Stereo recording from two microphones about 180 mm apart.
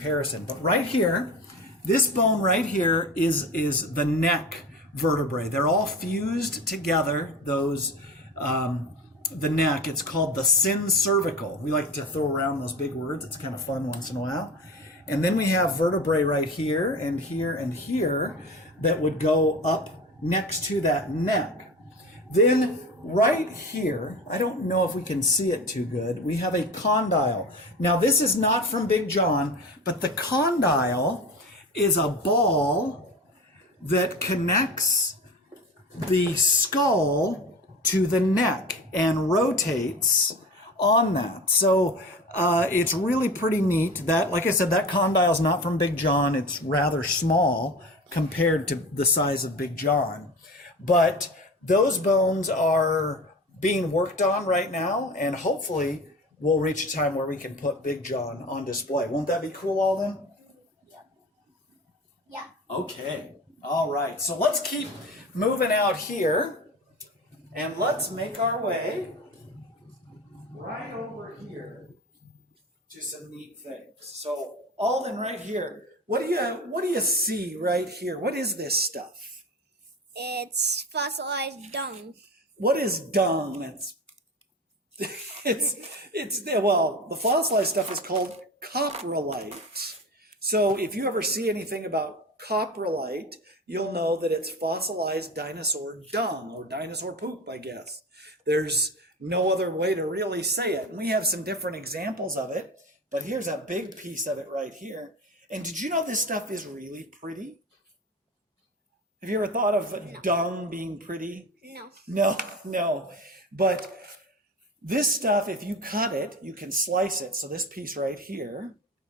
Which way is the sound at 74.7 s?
35° right (ahead or behind).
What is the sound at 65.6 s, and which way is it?
Speech, 60° left (ahead or behind).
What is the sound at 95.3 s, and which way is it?
A man's voice, 65° right (ahead or behind).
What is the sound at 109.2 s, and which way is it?
A man's voice, 50° right (ahead or behind).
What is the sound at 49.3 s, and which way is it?
Speech, 60° left (ahead or behind).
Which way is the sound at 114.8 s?
50° right (ahead or behind).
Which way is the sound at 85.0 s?
60° right (ahead or behind).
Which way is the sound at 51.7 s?
45° left (ahead or behind).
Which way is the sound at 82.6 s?
60° right (ahead or behind).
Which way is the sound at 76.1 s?
60° right (ahead or behind).